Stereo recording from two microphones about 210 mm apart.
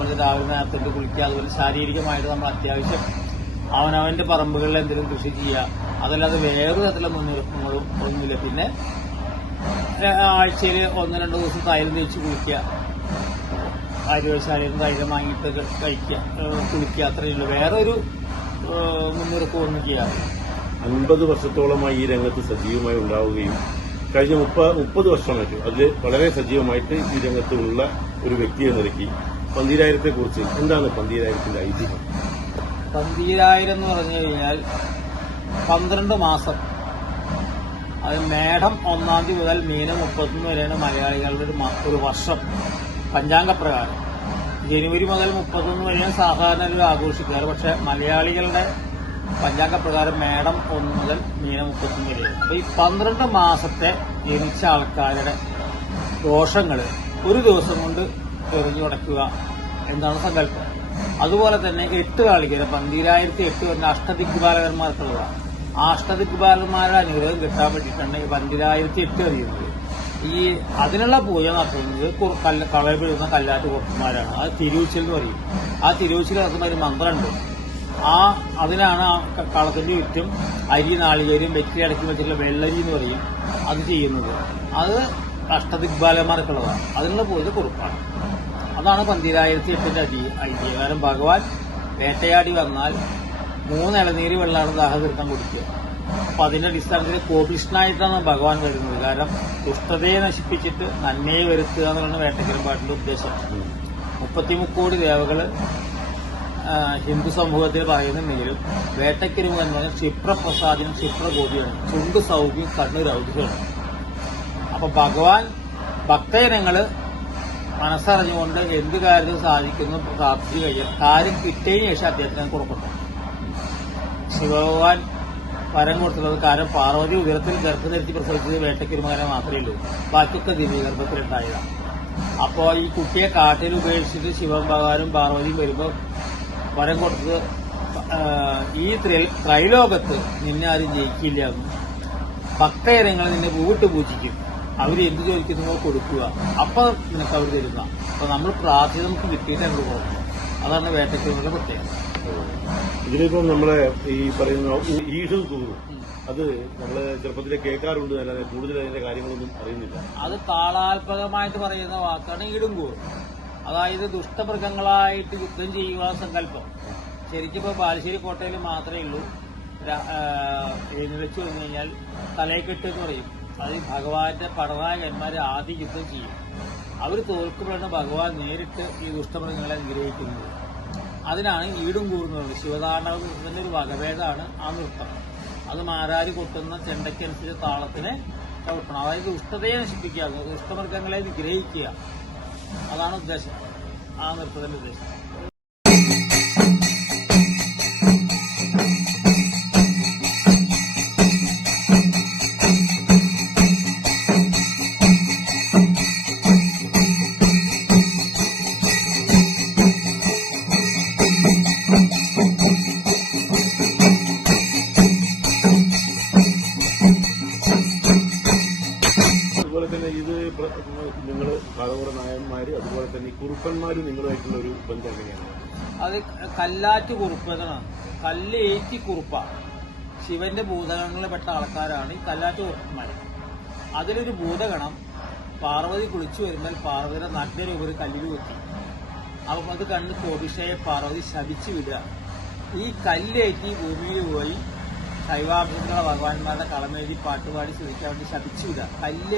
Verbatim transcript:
രാവിലെ നേരത്തെ കുളിക്കുക, അതുപോലെ ശാരീരികമായിട്ട് നമ്മൾ അത്യാവശ്യം അവനവന്റെ പറമ്പുകളിൽ എന്തെങ്കിലും കൃഷി ചെയ്യുക, അതല്ലാതെ വേറൊരു തരത്തിലുള്ള മുന്നൊരുക്കങ്ങളും ഒന്നുമില്ല. പിന്നെ ആഴ്ചയിൽ ഒന്ന് രണ്ട് ദിവസം തൈലം തേച്ച് കുളിക്കുക, ആര്യവശാലയിൽ നിന്ന് തൈലം വാങ്ങിയിട്ട് കഴിക്കുക, കുളിക്കുക, അത്രയേ ഉള്ളൂ. വേറൊരു മുന്നൊരുക്കം ഒന്നും ചെയ്യാറില്ല. അൻപത് വർഷത്തോളമായി ഈ രംഗത്ത് സജീവമായി ഉണ്ടാവുകയും കഴിഞ്ഞ മുപ്പത് മുപ്പത് വർഷമായിട്ട് അതിൽ വളരെ സജീവമായിട്ട് ഈ രംഗത്തുള്ള ഒരു വ്യക്തിയെ നിരക്കി പന്തീരായിരത്തെ കുറിച്ച് എന്താണ് പന്തീരായിരത്തിന്റെ ഐതിഹ്യം? പന്തീരായിരം എന്ന് പറഞ്ഞു കഴിഞ്ഞാൽ പന്ത്രണ്ട് മാസം, അത് മേടം ഒന്നാം തീയതി മുതൽ മീനം മുപ്പത്തൊന്ന് വരെയാണ് മലയാളികളുടെ ഒരു ഒരു വർഷം പഞ്ചാംഗപ്രകാരം. ജനുവരി മുതൽ മുപ്പത്തൊന്ന് വരെയാണ് സാധാരണ ഒരു ആഘോഷിക്കാറ്. പക്ഷെ മലയാളികളുടെ പഞ്ചാംഗപ്രകാരം മേടം ഒന്ന് മുതൽ മീനം മുപ്പത്തൊന്ന് വരെയാണ്. അപ്പൊ ഈ പന്ത്രണ്ട് മാസത്തെ ജനിച്ച ആൾക്കാരുടെ ദോഷങ്ങൾ ഒരു ദിവസം കൊണ്ട് എറിഞ്ഞു അടയ്ക്കുക എന്നാണ് സങ്കല്പം. അതുപോലെ തന്നെ എട്ട് കാളികര് പന്തീരായിരത്തി എട്ട് വരുന്ന അഷ്ടദിഗ്ബാലകന്മാർക്കുള്ളതാണ്. ആ അഷ്ടദിഗ്ബാലന്മാരുടെ അനുഗ്രഹം കിട്ടാൻ വേണ്ടിയിട്ടാണ് ഈ പന്തീരായിരത്തി എട്ട് അറിയുന്നത്. ഈ അതിനുള്ള പൂജ നടത്തുന്നത് കളയപ്പെടുന്ന കല്ലാറ്റ് കൊട്ടുമാരാണ്. അത് തിരുവുച്ചിൽ എന്ന് പറയും. ആ തിരുവുച്ചിൽ നടത്തുന്ന ഒരു മന്ത്രമുണ്ട്. ആ അതിനാണ് ആ കളത്തിന്റെ ചുറ്റും അരി നാളികേരും വെറ്റി അടക്കി വെച്ചിട്ടുള്ള വെള്ളരി എന്ന് പറയും അത് ചെയ്യുന്നത്. അത് അഷ്ടദിഗ്ബാലന്മാർക്കുള്ളതാണ്. അതിനുള്ള പൂജ കുറുപ്പാണ്. അതാണ് പന്തീരായിരത്തി എട്ടിന്റെ ഐതിഹ്യം. കാരണം ഭഗവാൻ വേട്ടയാടി വന്നാൽ മൂന്ന് ഇളനീര് വെള്ളമാണ് ദാഹ തീർക്കാൻ കൊടുക്കുക. അപ്പൊ അതിന്റെ അടിസ്ഥാനത്തിൽ കോപിഷ്ണായിട്ടാണ് ഭഗവാൻ വരുന്നത്. കാരണം ദുഷ്ടതയെ നശിപ്പിച്ചിട്ട് നന്മയെ വരുത്തുക എന്നുള്ളതാണ് വേട്ടക്കരം പാട്ടിന്റെ ഉദ്ദേശം. മുപ്പത്തിമുക്കോടി ദേവകള് ഹിന്ദു സമൂഹത്തിൽ പറയുന്നുണ്ടെങ്കിലും വേട്ടക്കരുമ എന്ന് പറഞ്ഞാൽ ക്ഷിപ്രപ്രസാദിനും ക്ഷിപ്രകോപിയാണ്. ചുണ്ട് സൗഖ്യം, കണ്ണ് രൗദ്രമാണ്. അപ്പൊ ഭഗവാൻ ഭക്തജനങ്ങള് മനസ്സറിഞ്ഞുകൊണ്ട് എന്ത് കാര്യത്തിൽ സാധിക്കുന്നു പ്രാർത്ഥിച്ചു കഴിഞ്ഞാൽ കാര്യം കിട്ടിയതിനു ശേഷം അദ്ദേഹത്തിന് കൊടുക്കുന്നു. ശിവഭഗവാൻ വരം കൊടുത്തുള്ളത് കാര്യം പാർവതി ഉയരത്തിൽ ഗർഭധരിച്ച് പ്രസവിച്ചത് വേട്ടക്കിരുമകനെ മാത്രമേ ഉള്ളൂ. ബാക്കിയൊക്കെ ദിവ്യഗർഭത്തിലുണ്ടായതാണ്. അപ്പോൾ ഈ കുട്ടിയെ കാട്ടിൽ ഉപേക്ഷിച്ചിട്ട് ശിവൻ ഭഗവാനും പാർവതിയും വരുമ്പോൾ വരം കൊടുത്തത് ഈ ത്രൈലോകത്ത് നിന്നെ ആരും ജയിക്കില്ല. ഭക്തജനങ്ങൾ നിന്നെ പൂവിട്ട് പൂജിക്കും. അവര് എന്ത് ചോദിക്കുന്നോ കൊടുക്കുക. അപ്പൊ നിനക്ക് അവർ തരുന്ന. അപ്പൊ നമ്മൾ പ്രാർത്ഥന നമുക്ക് കിട്ടിയിട്ട് അങ്ങോട്ട് പോകുന്നു. അതാണ് വേട്ടക്കിരുമകളുടെ പ്രത്യേകത. ഇതിലിപ്പം നമ്മളെ ഈ പറയുന്ന ഈഷും തൂറും അത് നമ്മള് ചെറുപ്പത്തിലെ കേൾക്കാറുണ്ട്, അല്ലാതെ കൂടുതൽ അതിന്റെ കാര്യങ്ങളൊന്നും അറിയുന്നില്ല. അത് താളാത്മകമായിട്ട് പറയുന്ന വാക്കാണ് ഈടും കൂറും. അതായത് ദുഷ്ടമൃഗങ്ങളായിട്ട് യുദ്ധം ചെയ്യുക സങ്കല്പം. ശരിക്കും ഇപ്പൊ ബാലുശ്ശേരി കോട്ടയിൽ മാത്രമേ ഉള്ളൂ എഴുന്നള്ളിച്ചു വന്നു കഴിഞ്ഞാൽ തലയെക്കെട്ട് എന്ന് പറയും. അത് ഭഗവാന്റെ പടനായകന്മാരെ ആദ്യം യുദ്ധം ചെയ്യും. അവർ തോൽക്കുമ്പോഴാണ് ഭഗവാൻ നേരിട്ട് ഈ ദുഷ്ടമൃഗങ്ങളെ നിഗ്രഹിക്കുന്നത്. അതിനാണ് ഈടും കൂറുന്നത്. ശിവതാണ്ഡവ നൃത്തത്തിന്റെ ഒരു വകഭേദമാണ് ആ നൃത്തം. അത് മാരാരി കൊട്ടുന്ന ചെണ്ടയ്ക്കനുസരിച്ച് താളത്തിനെ ചവിട്ടണം. അതായത് ദുഷ്ടതയെ നശിപ്പിക്കുക, ദുഷ്ടമൃഗങ്ങളെ നിഗ്രഹിക്കുക. അതാണ് ഉദ്ദേശം, ആ നൃത്തത്തിന്റെ ഉദ്ദേശം. നിങ്ങൾ ഭാഗവത നായന്മാര് അതുപോലെ തന്നെ ഈ കുറുപ്പന്മാര് നിങ്ങളുമായിട്ടുള്ള ഒരു ബന്ധം എങ്ങനെയാണ്? അത് കല്ലാറ്റ് കുറുപ്പനാണ്. കല്ലേറ്റി കുറുപ്പ ശിവന്റെ ഭൂതഗണങ്ങളിൽ പെട്ട ആൾക്കാരാണ് ഈ കല്ലാറ്റ് കുറുപ്പന്മാര്. അതിലൊരു ഭൂതഗണം പാർവതി കുളിച്ചു വരുമ്പോൾ പാർവതിയുടെ നഗ്നരൂപത്തിൽ കല്ലിൽ വെത്തി. അപ്പൊ അത് കണ്ട് കോപിഷയെ പാർവതി ശപിച്ചു വിടുക. ഈ കല്ലേറ്റി ഭൂമിയിൽ പോയി ശൈവാഭ്യന്തര ഭഗവാന്മാരുടെ കളമേതി പാട്ടുപാടി ശ്രദ്ധിക്കാൻ വേണ്ടി ശപിച്ചു വിടുക. കല്ല്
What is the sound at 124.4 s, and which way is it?
Speech, 15° left (ahead or behind).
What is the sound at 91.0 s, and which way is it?
Speech, 15° left (ahead or behind).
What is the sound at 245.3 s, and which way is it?
Speech, 15° left (ahead or behind).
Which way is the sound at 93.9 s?
15° left (ahead or behind).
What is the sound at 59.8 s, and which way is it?
Speech, 15° left (ahead or behind).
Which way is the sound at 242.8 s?
15° left (ahead or behind).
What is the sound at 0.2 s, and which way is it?
Speech, 15° left (ahead or behind).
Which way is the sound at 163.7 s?
10° left (ahead or behind).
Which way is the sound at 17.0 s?
15° left (ahead or behind).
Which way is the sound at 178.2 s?
15° left (ahead or behind).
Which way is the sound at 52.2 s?
15° left (ahead or behind).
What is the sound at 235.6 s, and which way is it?
Speech, 15° left (ahead or behind).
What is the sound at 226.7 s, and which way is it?
Speech, 15° left (ahead or behind).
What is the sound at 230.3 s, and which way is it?
Speech, 15° left (ahead or behind).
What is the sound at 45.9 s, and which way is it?
Speech, 15° left (ahead or behind).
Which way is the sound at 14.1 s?
15° left (ahead or behind).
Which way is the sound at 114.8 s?
15° left (ahead or behind).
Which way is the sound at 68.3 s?
15° left (ahead or behind).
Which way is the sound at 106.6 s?
15° left (ahead or behind).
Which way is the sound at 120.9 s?
10° left (ahead or behind).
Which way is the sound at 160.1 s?
15° left (ahead or behind).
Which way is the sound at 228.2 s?
15° left (ahead or behind).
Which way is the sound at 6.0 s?
15° left (ahead or behind).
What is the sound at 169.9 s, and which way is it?
Speech, 15° left (ahead or behind).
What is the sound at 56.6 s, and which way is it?
Speech, 15° left (ahead or behind).